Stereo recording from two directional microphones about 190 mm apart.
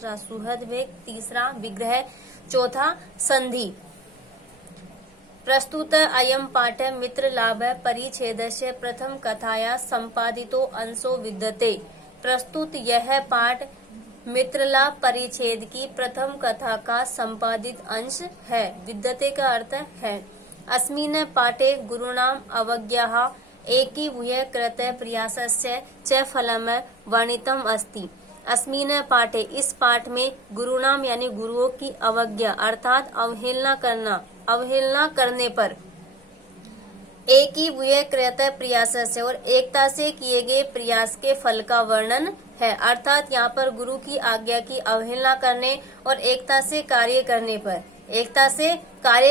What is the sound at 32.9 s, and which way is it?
A woman's voice, 15° right (ahead or behind).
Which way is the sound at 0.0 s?
15° right (ahead or behind).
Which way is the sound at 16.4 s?
15° right (ahead or behind).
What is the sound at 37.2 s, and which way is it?
A woman's voice, 15° right (ahead or behind).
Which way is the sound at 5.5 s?
15° right (ahead or behind).